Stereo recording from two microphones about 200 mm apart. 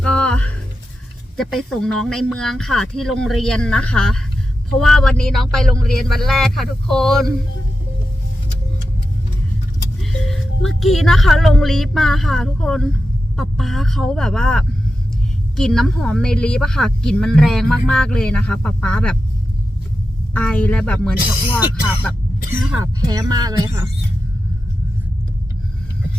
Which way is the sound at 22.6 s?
5° right (ahead or behind).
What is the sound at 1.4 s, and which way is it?
Speech, centre (ahead or behind).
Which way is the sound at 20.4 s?
5° left (ahead or behind).